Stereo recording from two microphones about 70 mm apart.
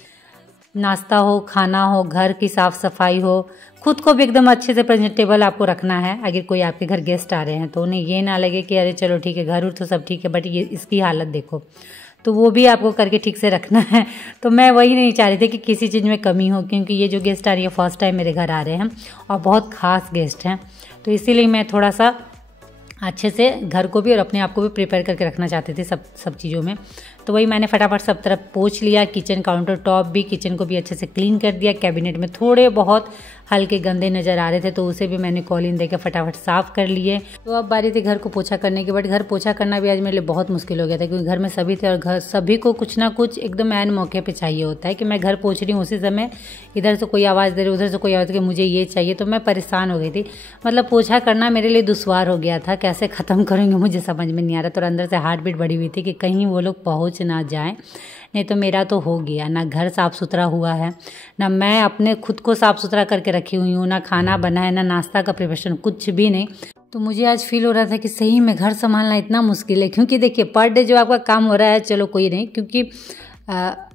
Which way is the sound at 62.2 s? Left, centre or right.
Centre.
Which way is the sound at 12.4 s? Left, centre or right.
Left.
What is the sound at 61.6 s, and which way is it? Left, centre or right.
A woman's voice, left.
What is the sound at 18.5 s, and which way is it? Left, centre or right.
A woman's voice, left.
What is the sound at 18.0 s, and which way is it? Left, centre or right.
Speech, left.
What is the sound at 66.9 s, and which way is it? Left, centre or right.
A woman's voice, left.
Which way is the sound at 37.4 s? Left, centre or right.
Left.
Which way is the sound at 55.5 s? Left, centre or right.
Left.